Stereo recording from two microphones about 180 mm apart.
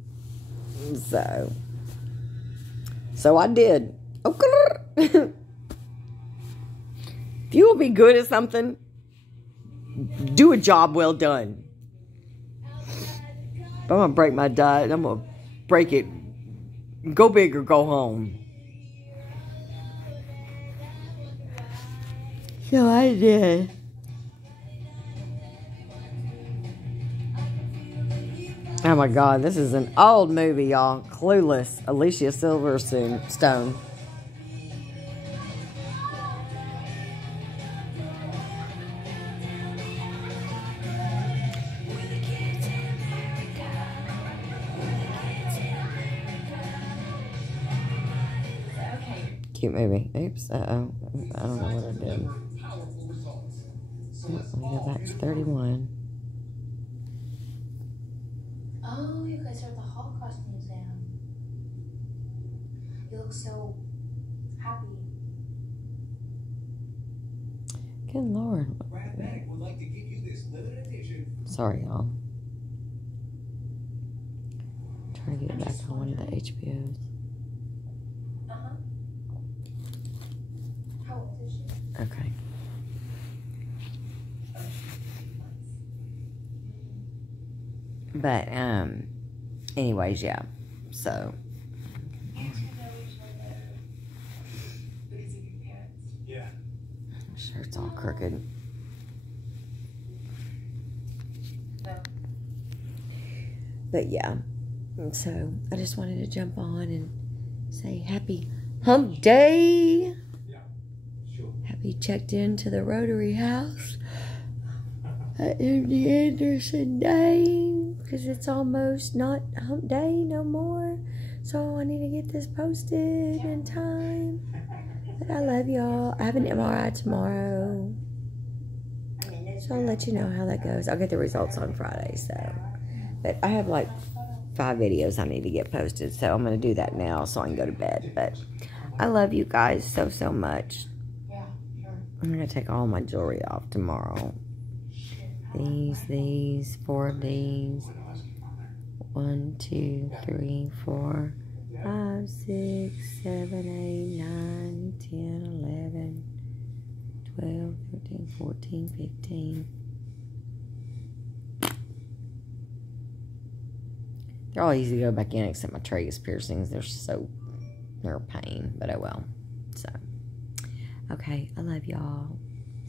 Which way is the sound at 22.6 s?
10° left (ahead or behind).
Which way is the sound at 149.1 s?
5° right (ahead or behind).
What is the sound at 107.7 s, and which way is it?
Whispering, 5° right (ahead or behind).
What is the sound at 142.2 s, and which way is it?
Speech, 15° right (ahead or behind).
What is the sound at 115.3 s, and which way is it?
Speech, 5° right (ahead or behind).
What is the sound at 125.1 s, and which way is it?
Speech, 10° right (ahead or behind).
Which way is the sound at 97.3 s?
20° right (ahead or behind).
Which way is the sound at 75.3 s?
5° right (ahead or behind).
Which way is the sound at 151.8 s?
5° right (ahead or behind).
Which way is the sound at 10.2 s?
15° right (ahead or behind).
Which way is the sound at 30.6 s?
15° left (ahead or behind).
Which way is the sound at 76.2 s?
5° right (ahead or behind).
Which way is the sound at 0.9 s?
10° left (ahead or behind).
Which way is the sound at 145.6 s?
10° right (ahead or behind).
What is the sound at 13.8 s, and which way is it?
Speech, 10° right (ahead or behind).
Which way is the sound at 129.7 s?
10° right (ahead or behind).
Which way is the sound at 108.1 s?
5° right (ahead or behind).